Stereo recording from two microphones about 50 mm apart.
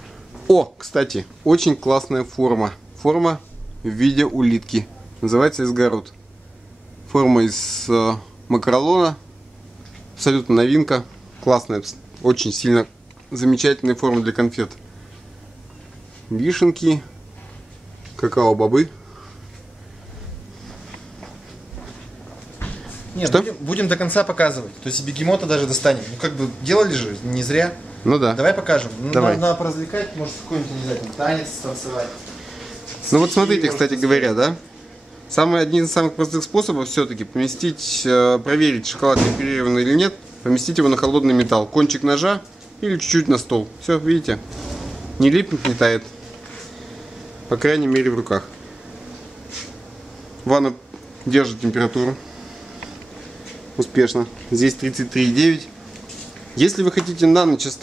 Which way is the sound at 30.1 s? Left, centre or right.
Centre.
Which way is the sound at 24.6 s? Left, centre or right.
Centre.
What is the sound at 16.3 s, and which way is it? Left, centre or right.
Speech, centre.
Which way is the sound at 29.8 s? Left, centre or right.
Left.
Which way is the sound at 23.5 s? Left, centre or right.
Left.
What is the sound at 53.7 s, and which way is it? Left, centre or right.
Speech, centre.